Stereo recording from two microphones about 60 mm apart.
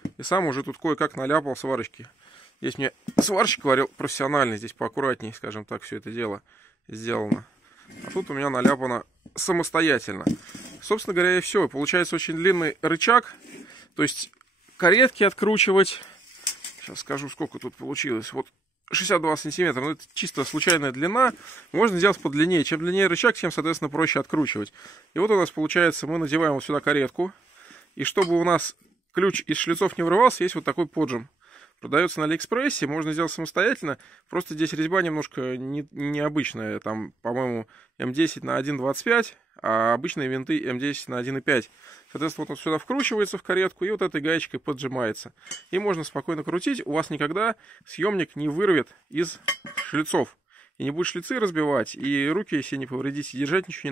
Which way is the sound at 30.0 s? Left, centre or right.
Left.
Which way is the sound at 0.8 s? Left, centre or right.
Left.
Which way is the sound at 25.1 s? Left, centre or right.
Left.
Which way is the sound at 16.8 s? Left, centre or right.
Left.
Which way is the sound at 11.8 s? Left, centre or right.
Left.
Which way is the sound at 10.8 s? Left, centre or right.
Left.